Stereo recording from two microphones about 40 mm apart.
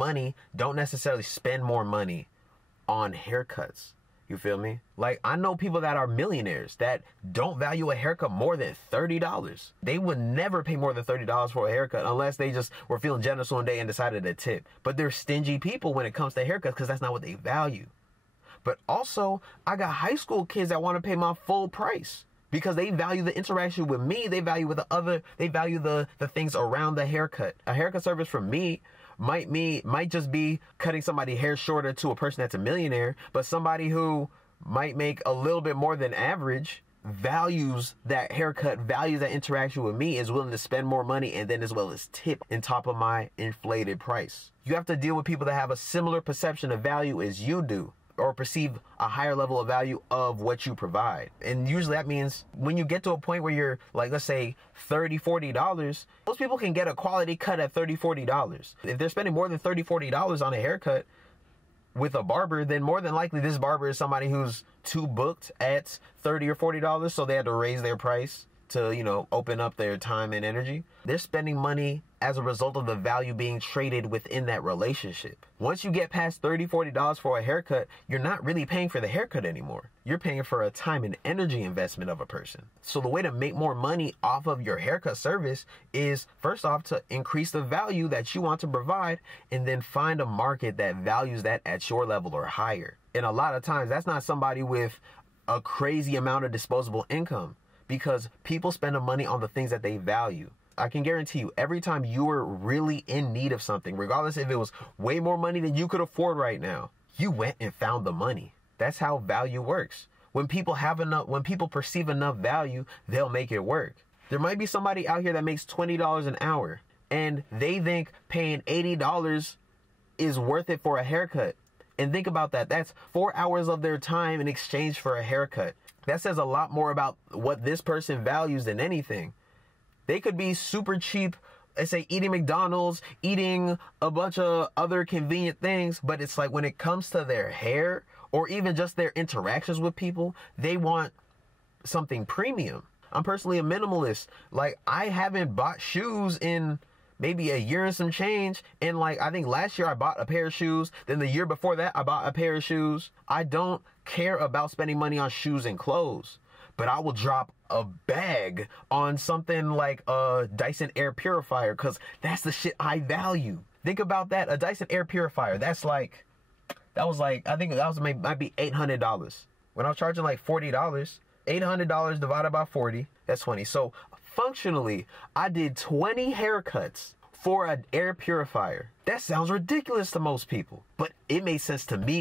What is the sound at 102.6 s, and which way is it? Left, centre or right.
Speech, left.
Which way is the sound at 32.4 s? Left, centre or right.
Left.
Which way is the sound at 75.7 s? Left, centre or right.
Left.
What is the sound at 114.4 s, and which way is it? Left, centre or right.
Speech, left.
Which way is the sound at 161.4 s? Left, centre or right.
Left.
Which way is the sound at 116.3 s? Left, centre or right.
Left.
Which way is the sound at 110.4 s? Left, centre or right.
Left.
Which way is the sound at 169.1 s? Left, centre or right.
Left.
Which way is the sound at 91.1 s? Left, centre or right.
Left.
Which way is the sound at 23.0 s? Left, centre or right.
Left.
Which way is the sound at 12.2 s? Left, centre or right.
Left.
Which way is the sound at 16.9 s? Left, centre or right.
Left.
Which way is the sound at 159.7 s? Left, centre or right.
Left.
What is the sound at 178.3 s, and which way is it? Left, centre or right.
Speech, left.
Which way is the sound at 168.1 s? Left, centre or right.
Left.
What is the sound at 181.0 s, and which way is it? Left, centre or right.
Speech, left.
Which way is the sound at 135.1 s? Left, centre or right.
Left.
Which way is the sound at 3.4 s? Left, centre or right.
Left.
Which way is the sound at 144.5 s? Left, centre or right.
Left.